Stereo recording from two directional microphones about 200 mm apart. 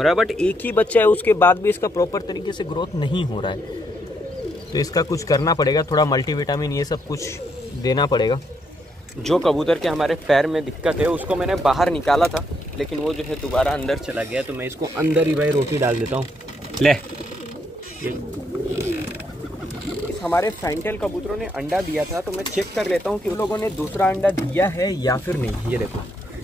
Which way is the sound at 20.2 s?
10° left (ahead or behind).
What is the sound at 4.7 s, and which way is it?
Speech, 20° left (ahead or behind).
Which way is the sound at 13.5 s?
5° left (ahead or behind).